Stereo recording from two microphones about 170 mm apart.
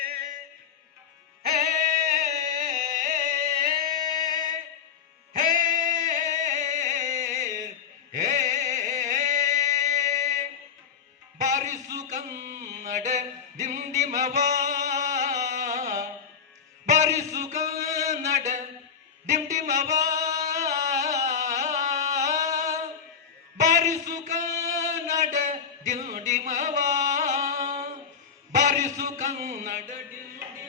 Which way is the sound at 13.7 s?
45° right (ahead or behind).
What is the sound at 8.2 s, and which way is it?
Chant, 50° right (ahead or behind).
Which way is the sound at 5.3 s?
55° right (ahead or behind).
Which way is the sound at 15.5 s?
50° right (ahead or behind).